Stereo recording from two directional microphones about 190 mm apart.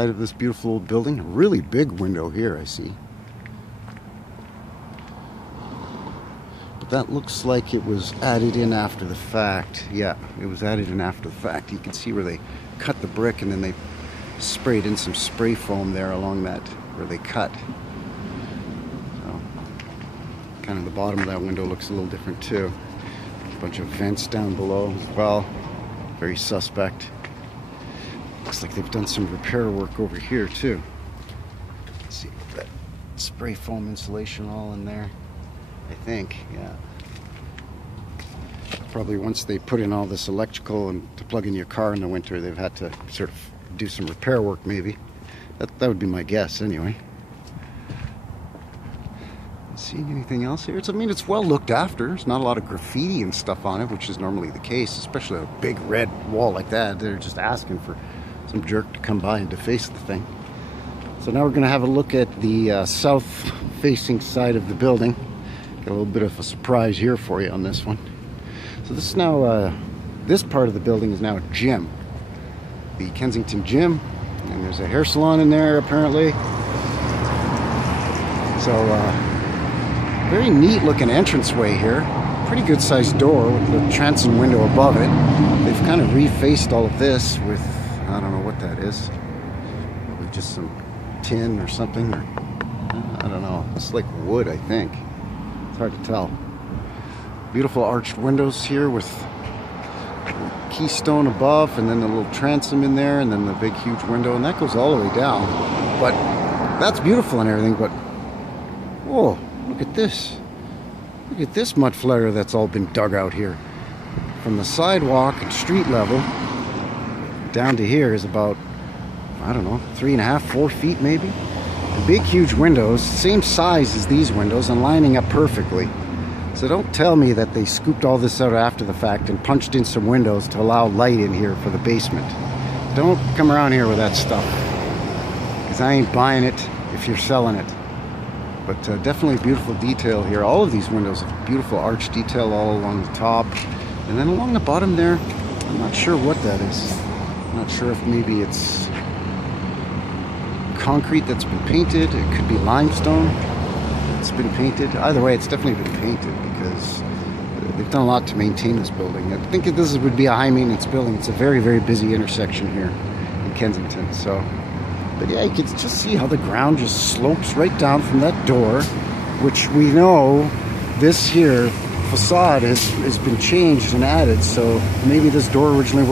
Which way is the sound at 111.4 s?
Centre (ahead or behind).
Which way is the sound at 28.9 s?
Centre (ahead or behind).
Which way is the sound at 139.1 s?
5° left (ahead or behind).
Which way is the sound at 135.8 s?
10° left (ahead or behind).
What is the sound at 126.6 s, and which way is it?
Speech, 5° left (ahead or behind).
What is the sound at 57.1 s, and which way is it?
Speech, 10° right (ahead or behind).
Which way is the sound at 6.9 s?
25° left (ahead or behind).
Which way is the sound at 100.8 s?
5° left (ahead or behind).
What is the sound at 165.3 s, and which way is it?
Speech, 20° left (ahead or behind).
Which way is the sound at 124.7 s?
5° left (ahead or behind).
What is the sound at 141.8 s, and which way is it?
Speech, 5° left (ahead or behind).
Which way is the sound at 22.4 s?
Centre (ahead or behind).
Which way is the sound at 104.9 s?
20° right (ahead or behind).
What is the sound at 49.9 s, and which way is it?
Speech, 5° left (ahead or behind).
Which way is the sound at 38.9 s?
5° right (ahead or behind).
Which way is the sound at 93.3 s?
5° right (ahead or behind).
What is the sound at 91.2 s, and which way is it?
Speech, 10° left (ahead or behind).